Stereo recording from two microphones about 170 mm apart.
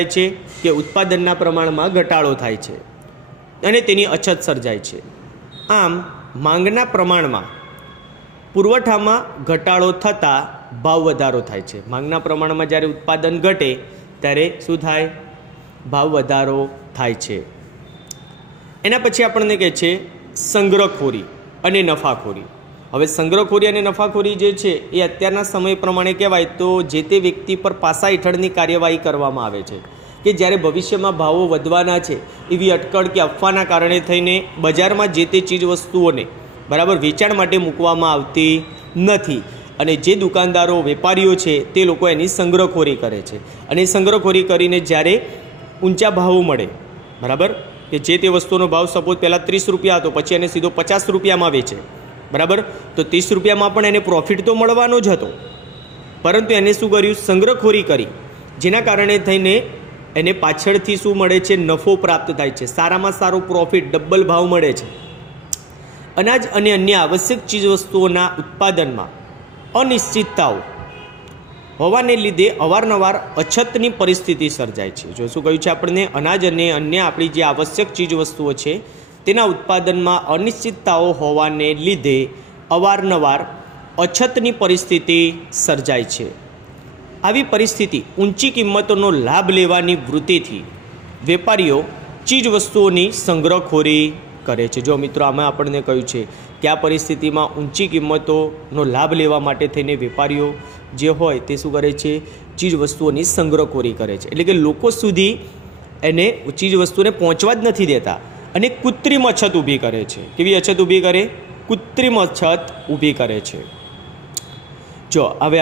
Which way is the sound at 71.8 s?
45° right (ahead or behind).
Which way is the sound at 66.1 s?
45° right (ahead or behind).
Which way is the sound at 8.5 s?
45° right (ahead or behind).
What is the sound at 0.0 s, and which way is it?
A man's voice, 50° right (ahead or behind).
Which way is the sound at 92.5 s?
40° right (ahead or behind).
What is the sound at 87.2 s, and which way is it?
A man's voice, 45° right (ahead or behind).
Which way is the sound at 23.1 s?
40° right (ahead or behind).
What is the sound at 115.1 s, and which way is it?
A man's voice, 40° right (ahead or behind).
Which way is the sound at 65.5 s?
45° right (ahead or behind).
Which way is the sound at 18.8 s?
50° right (ahead or behind).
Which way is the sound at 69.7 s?
40° right (ahead or behind).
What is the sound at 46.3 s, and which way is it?
A man's voice, 35° right (ahead or behind).